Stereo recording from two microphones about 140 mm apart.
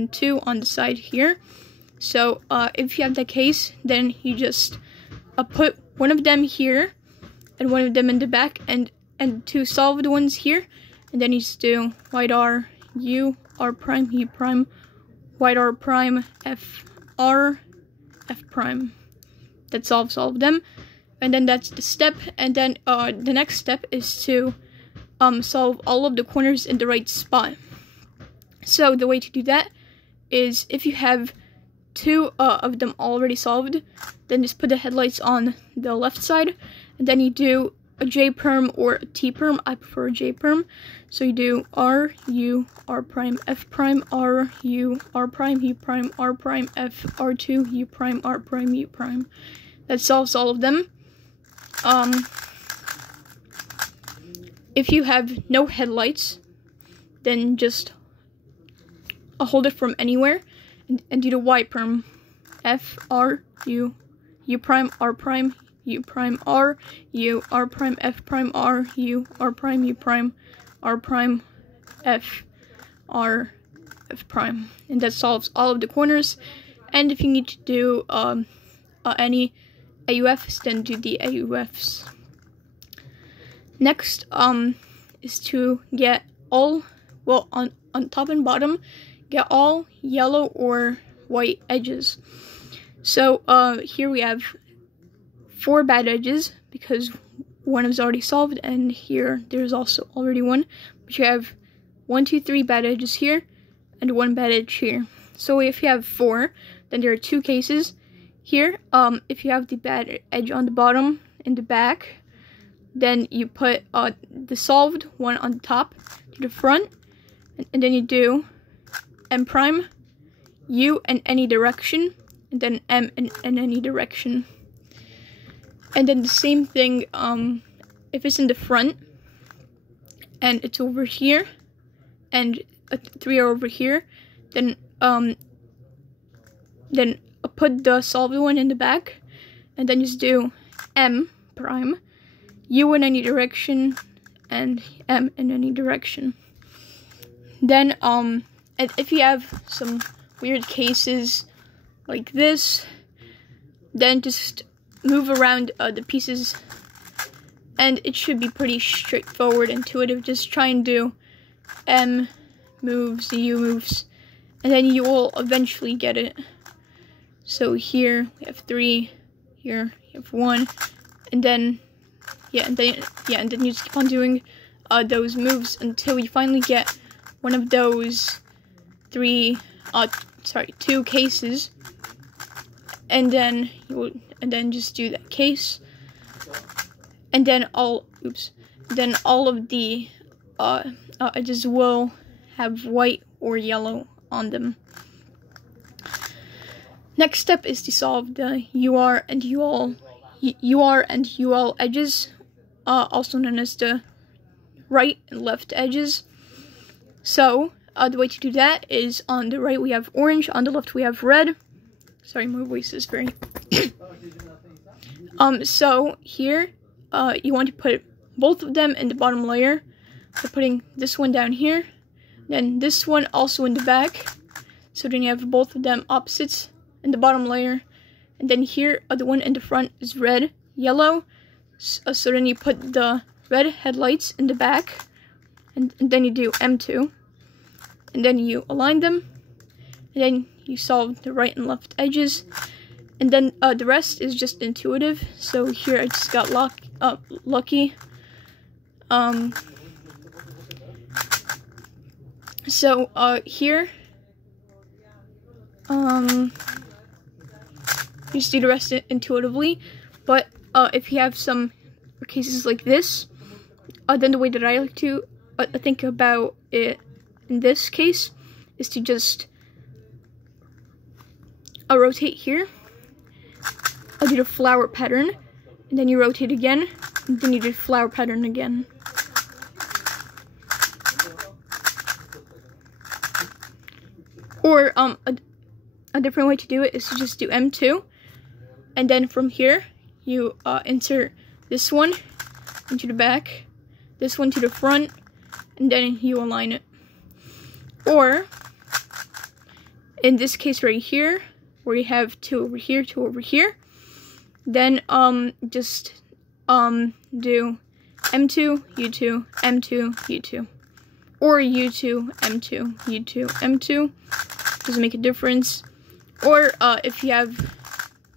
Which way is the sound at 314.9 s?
35° right (ahead or behind).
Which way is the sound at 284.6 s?
35° right (ahead or behind).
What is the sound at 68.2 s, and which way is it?
A woman's voice, 40° right (ahead or behind).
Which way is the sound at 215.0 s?
45° right (ahead or behind).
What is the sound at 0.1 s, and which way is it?
A woman's voice, 40° right (ahead or behind).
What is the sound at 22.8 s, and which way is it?
Speech, 40° right (ahead or behind).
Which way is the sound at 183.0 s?
45° right (ahead or behind).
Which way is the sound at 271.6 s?
30° right (ahead or behind).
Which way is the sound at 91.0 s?
35° right (ahead or behind).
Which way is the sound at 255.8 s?
45° right (ahead or behind).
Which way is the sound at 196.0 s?
35° right (ahead or behind).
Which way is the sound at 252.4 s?
45° right (ahead or behind).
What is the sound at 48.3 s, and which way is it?
Speech, 30° right (ahead or behind).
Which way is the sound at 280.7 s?
15° right (ahead or behind).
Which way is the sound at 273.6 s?
15° right (ahead or behind).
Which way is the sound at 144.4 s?
30° right (ahead or behind).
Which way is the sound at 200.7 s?
30° right (ahead or behind).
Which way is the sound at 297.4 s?
45° right (ahead or behind).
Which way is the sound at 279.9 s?
15° right (ahead or behind).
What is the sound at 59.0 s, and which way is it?
Speech, 40° right (ahead or behind).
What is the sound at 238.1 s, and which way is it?
Speech, 35° right (ahead or behind).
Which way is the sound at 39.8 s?
30° right (ahead or behind).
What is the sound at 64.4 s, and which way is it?
Speech, 30° right (ahead or behind).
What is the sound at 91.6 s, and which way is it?
Speech, 35° right (ahead or behind).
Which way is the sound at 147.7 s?
30° right (ahead or behind).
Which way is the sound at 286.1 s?
20° right (ahead or behind).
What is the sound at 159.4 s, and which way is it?
Speech, 40° right (ahead or behind).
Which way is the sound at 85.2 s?
40° right (ahead or behind).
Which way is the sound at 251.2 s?
20° right (ahead or behind).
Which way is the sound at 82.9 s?
40° right (ahead or behind).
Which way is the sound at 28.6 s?
35° right (ahead or behind).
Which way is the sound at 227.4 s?
45° right (ahead or behind).